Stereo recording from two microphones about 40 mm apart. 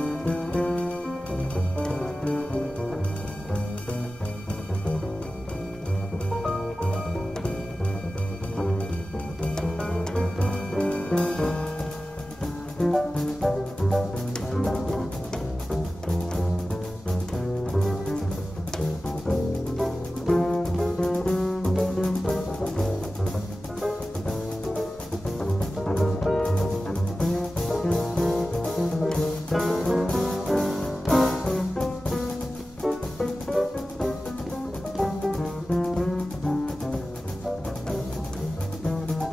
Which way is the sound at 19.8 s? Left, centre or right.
Centre.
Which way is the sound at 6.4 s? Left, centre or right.
Centre.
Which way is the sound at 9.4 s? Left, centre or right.
Centre.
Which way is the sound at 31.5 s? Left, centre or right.
Centre.